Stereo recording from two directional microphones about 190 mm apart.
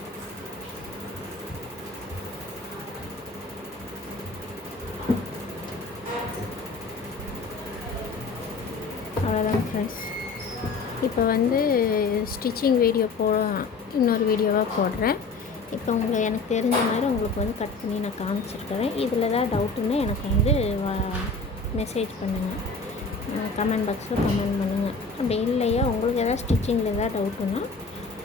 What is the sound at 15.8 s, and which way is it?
Speech, 40° left (ahead or behind).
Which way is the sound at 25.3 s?
35° left (ahead or behind).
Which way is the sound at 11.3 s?
50° left (ahead or behind).